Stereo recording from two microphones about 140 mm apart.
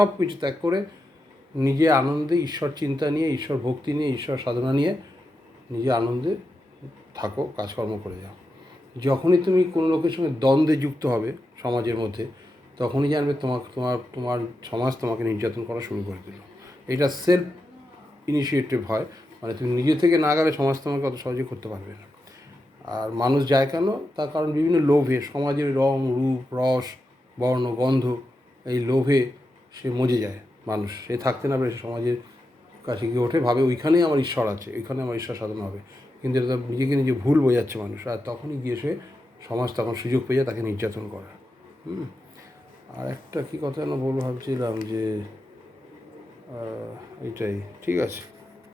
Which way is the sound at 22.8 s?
30° right (ahead or behind).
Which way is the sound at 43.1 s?
25° right (ahead or behind).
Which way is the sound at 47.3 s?
20° right (ahead or behind).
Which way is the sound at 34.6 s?
20° right (ahead or behind).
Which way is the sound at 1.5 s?
25° right (ahead or behind).